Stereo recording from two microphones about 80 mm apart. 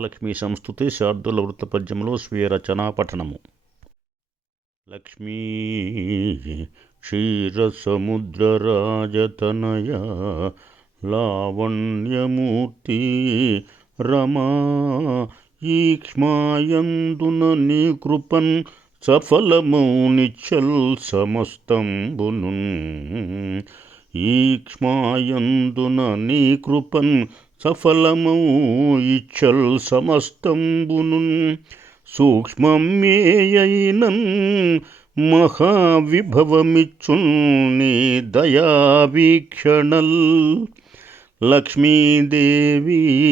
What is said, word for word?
లక్ష్మీ సంస్తుతి శార్దూల వృత్త పద్యములో స్వీయ రచనా పఠనము. లక్ష్మీ క్షీరసముద్రరాజతనయ లావణ్యమూర్తి రమా ఈక్ష్మాయందున నీ కృపన్ సఫలమౌ నిచ్చల్ సమస్తంబునున్. ఈక్ష్మాయందున నీ కృపన్ సఫలమౌ ఇచ్చల్ సమస్తంబునున్. సూక్ష్మమేయైనన్ మహావిభవమిచ్చున్ నీ దయావీక్షణల్. లక్ష్మీదేవి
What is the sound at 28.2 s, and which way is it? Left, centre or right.
Mantra, centre.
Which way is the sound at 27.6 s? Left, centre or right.
Centre.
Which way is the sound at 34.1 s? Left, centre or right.
Centre.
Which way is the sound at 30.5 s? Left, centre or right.
Centre.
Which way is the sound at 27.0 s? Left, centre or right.
Centre.